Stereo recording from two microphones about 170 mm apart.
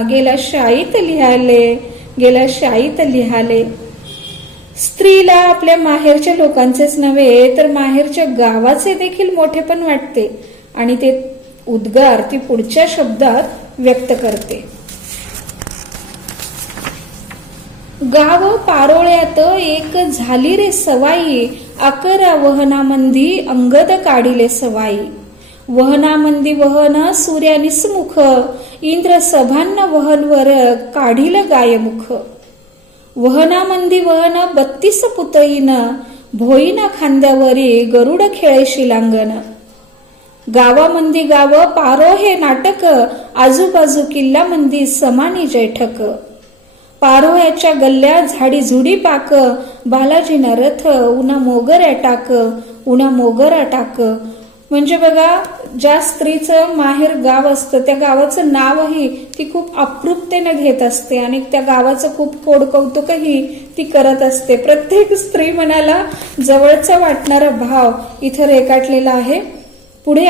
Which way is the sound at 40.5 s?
45° right (ahead or behind).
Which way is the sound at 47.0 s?
40° right (ahead or behind).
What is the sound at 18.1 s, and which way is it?
A woman's voice, 40° right (ahead or behind).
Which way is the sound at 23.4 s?
40° right (ahead or behind).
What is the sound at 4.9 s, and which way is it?
A woman's voice, 40° right (ahead or behind).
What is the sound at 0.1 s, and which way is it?
A woman's voice, 40° right (ahead or behind).